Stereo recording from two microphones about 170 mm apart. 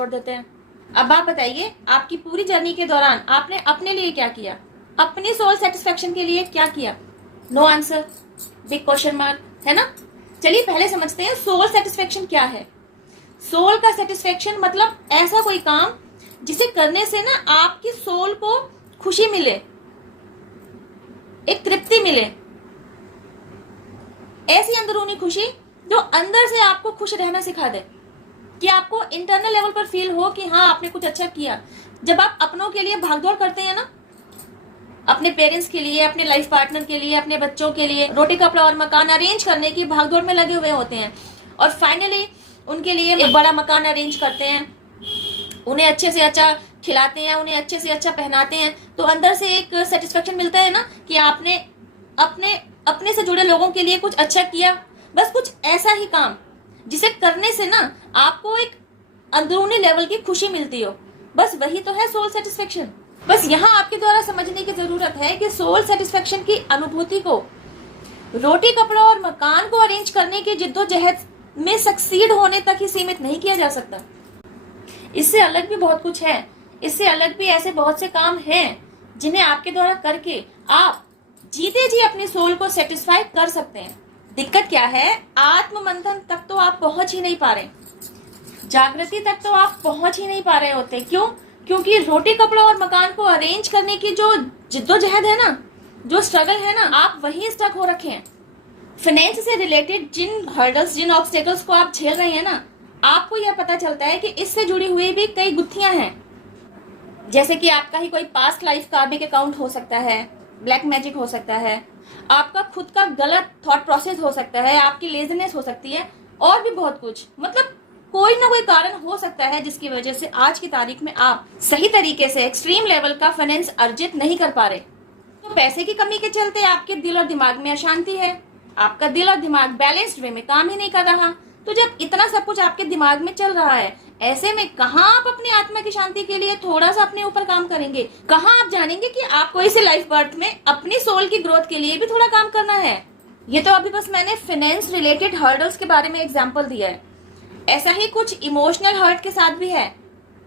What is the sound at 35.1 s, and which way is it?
A woman's voice, 35° left (ahead or behind).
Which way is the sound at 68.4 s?
30° left (ahead or behind).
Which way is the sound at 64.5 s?
25° left (ahead or behind).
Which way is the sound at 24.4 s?
35° left (ahead or behind).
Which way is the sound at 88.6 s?
45° left (ahead or behind).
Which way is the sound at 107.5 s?
35° left (ahead or behind).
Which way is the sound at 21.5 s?
35° left (ahead or behind).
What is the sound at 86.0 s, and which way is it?
Speech, 30° left (ahead or behind).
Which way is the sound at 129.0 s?
35° left (ahead or behind).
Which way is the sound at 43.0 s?
35° left (ahead or behind).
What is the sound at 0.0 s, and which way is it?
A woman's voice, 35° left (ahead or behind).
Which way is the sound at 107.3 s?
40° left (ahead or behind).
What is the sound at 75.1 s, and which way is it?
A woman's voice, 40° left (ahead or behind).